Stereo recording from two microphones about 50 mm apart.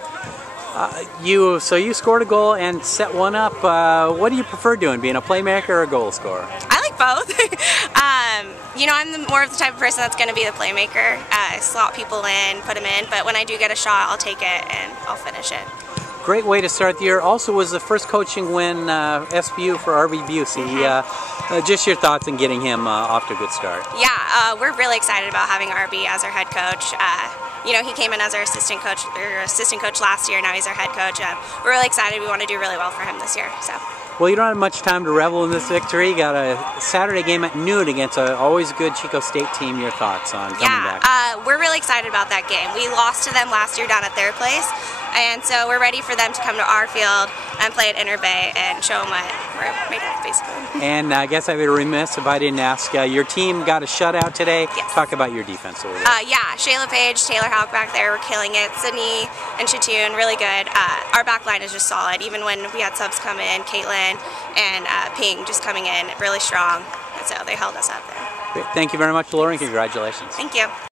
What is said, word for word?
Uh, you so you scored a goal and set one up. Uh, what do you prefer doing, being a playmaker or a goal scorer? I like both. um, you know, I'm the, more of the type of person that's going to be the playmaker. Uh, slot people in, put them in, but when I do get a shot, I'll take it and I'll finish it. Great way to start the year. Also was the first coaching win uh, S B U for Arby Busey. Mm-hmm. uh, uh, just your thoughts on getting him uh, off to a good start. Yeah, uh, we're really excited about having Arby as our head coach. Uh, you know, he came in as our assistant coach, or assistant coach last year. Now he's our head coach. Uh, we're really excited. We want to do really well for him this year. So. Well, you don't have much time to revel in this victory. You got a Saturday game at noon against a always good Chico State team. Your thoughts on coming yeah, back? Yeah, uh, we're really excited about that game. We lost to them last year down at their place, and so we're ready for them to come to our field and play at Inter Bay and show them what we're made of, basically. And I guess I'd be remiss if I didn't ask, uh, your team got a shutout today. Yes. Talk about your defense a little bit. Uh, yeah, Shayla Page, Taylor Houck back there were killing it. Sydney and Chatoon, really good. Uh, our back line is just solid. Even when we had subs come in, Caitlin and uh, Ping just coming in really strong. And so they held us up there. Great. Thank you very much, Laura, and congratulations. Thank you.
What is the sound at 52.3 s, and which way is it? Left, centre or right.
Speech, right.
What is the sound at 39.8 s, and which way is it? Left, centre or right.
Speech, centre.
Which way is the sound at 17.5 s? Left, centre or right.
Centre.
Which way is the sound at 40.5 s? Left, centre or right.
Centre.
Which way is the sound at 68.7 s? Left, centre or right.
Centre.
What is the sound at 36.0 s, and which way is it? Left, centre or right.
Speech, centre.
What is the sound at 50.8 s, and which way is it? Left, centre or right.
Speech, right.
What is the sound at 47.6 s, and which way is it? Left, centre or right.
Speech, centre.